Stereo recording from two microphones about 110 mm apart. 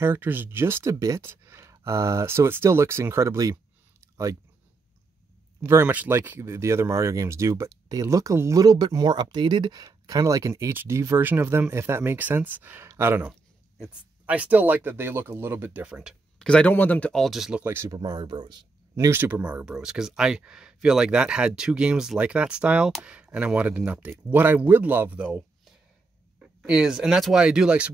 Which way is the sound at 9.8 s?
30° right (ahead or behind).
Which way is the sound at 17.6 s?
20° right (ahead or behind).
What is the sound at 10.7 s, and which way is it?
Speech, 20° right (ahead or behind).